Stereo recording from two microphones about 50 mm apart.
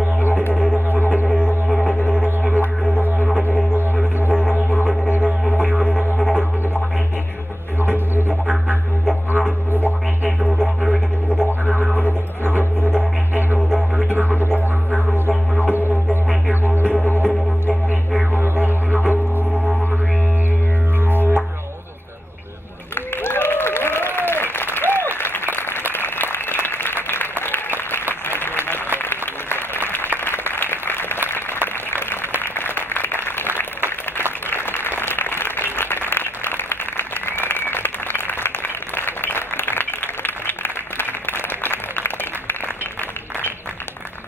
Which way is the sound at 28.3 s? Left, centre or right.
Left.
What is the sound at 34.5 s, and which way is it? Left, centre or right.
Applause, left.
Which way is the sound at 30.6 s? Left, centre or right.
Left.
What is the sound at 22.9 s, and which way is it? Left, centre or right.
Applause, left.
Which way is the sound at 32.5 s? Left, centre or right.
Left.